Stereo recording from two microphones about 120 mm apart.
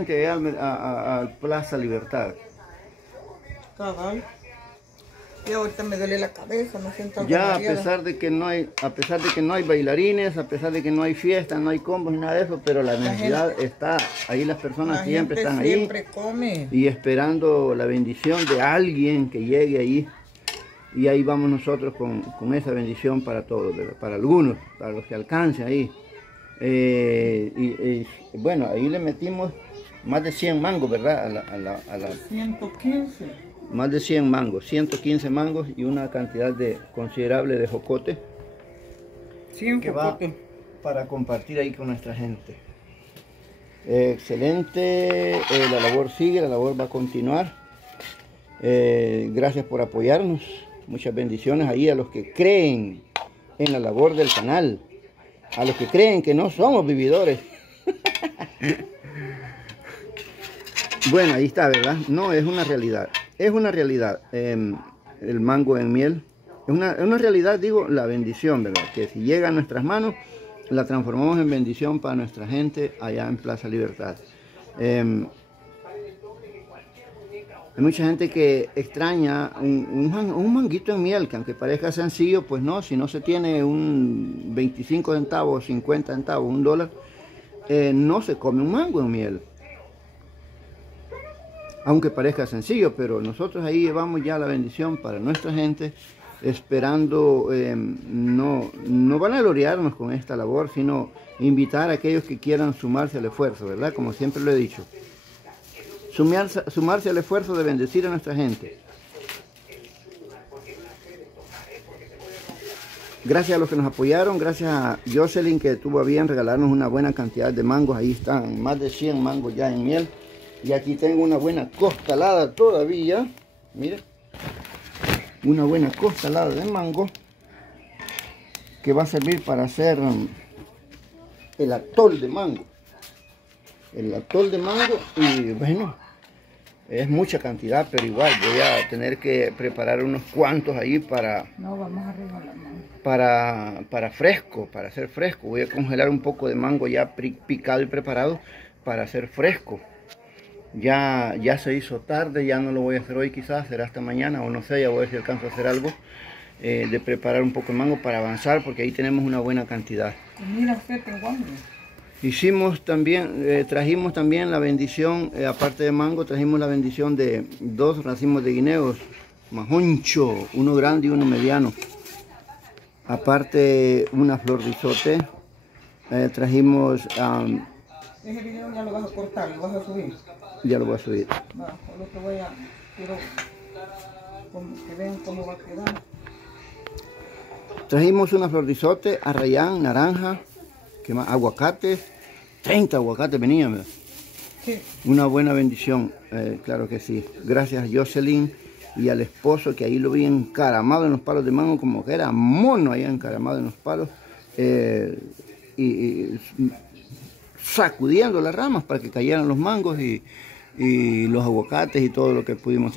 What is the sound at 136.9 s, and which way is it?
Speech, 5° right (ahead or behind).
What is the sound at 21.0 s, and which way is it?
Speech, centre (ahead or behind).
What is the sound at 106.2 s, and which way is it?
Speech, 5° right (ahead or behind).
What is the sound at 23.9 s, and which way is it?
Speech, centre (ahead or behind).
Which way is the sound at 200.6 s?
50° left (ahead or behind).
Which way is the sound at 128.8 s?
25° right (ahead or behind).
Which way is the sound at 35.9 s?
15° right (ahead or behind).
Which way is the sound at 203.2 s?
45° left (ahead or behind).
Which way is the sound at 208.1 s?
20° left (ahead or behind).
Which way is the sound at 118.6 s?
10° right (ahead or behind).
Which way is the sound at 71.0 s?
5° right (ahead or behind).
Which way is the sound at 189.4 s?
35° left (ahead or behind).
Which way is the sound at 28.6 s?
35° right (ahead or behind).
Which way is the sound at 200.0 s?
35° left (ahead or behind).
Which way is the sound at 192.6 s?
25° left (ahead or behind).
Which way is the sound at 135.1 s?
5° left (ahead or behind).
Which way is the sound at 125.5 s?
20° right (ahead or behind).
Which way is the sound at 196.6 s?
45° left (ahead or behind).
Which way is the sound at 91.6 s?
15° right (ahead or behind).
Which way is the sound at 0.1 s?
20° right (ahead or behind).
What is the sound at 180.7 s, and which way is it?
Speech, 40° left (ahead or behind).